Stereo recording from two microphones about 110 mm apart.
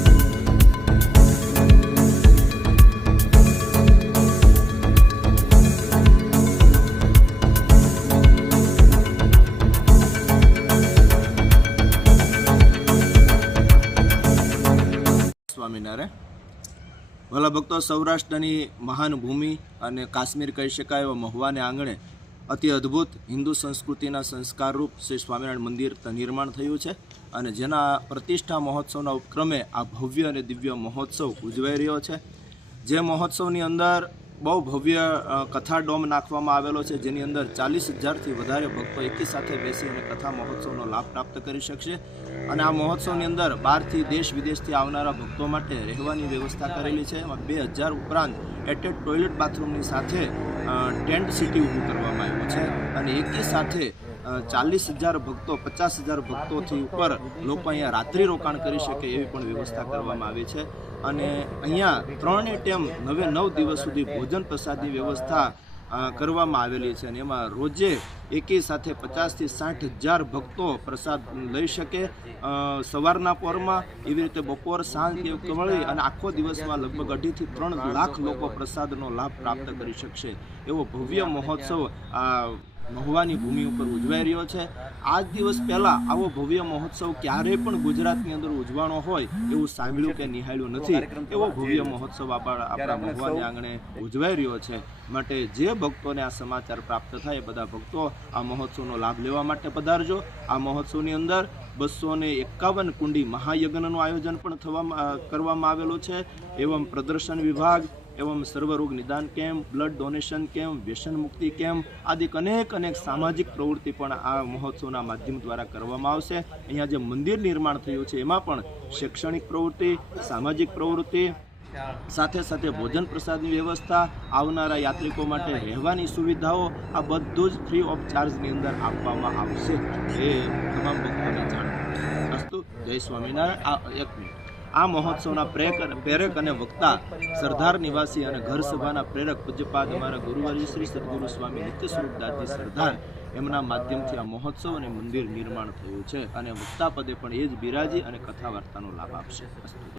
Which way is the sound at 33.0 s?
15° right (ahead or behind).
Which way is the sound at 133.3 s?
65° right (ahead or behind).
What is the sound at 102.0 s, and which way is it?
Speech, 65° right (ahead or behind).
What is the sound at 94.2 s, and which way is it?
Speech, 65° right (ahead or behind).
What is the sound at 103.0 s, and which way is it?
A man's voice, 40° right (ahead or behind).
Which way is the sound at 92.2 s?
10° right (ahead or behind).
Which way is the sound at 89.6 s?
20° right (ahead or behind).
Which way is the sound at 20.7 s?
15° right (ahead or behind).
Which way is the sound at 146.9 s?
90° right.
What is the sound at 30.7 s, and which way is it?
Speech, 40° right (ahead or behind).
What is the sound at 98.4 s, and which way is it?
A man's voice, 20° right (ahead or behind).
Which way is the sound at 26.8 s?
55° right (ahead or behind).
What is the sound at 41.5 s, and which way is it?
A man's voice, 55° right (ahead or behind).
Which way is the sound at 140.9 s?
Centre (ahead or behind).